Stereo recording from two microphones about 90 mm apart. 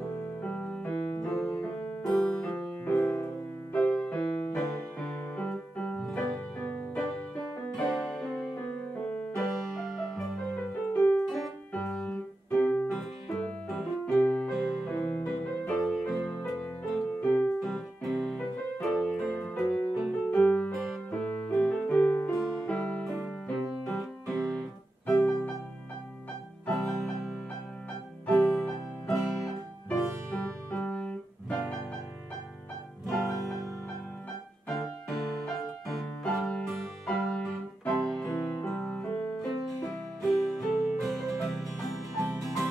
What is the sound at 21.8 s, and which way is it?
Music, 15° left (ahead or behind).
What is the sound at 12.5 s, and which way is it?
Music, 20° left (ahead or behind).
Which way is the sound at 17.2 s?
15° left (ahead or behind).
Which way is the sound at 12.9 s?
5° left (ahead or behind).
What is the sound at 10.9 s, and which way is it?
Music, 15° left (ahead or behind).